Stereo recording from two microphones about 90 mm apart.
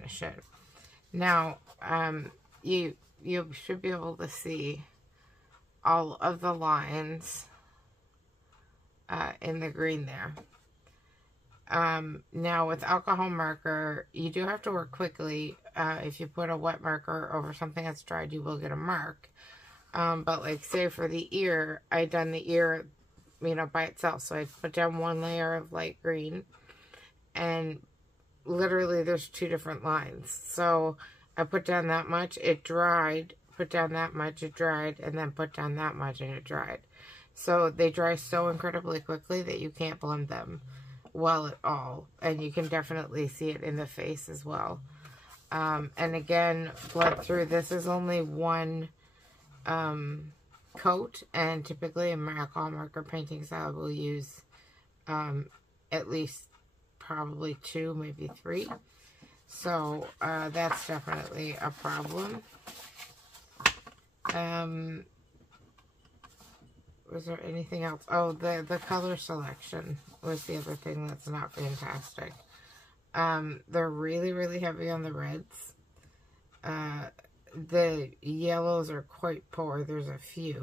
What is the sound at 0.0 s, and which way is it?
Speech, 15° right (ahead or behind).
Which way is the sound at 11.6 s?
15° right (ahead or behind).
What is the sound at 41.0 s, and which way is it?
Speech, 15° right (ahead or behind).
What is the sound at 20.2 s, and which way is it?
Speech, 10° right (ahead or behind).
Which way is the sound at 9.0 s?
15° right (ahead or behind).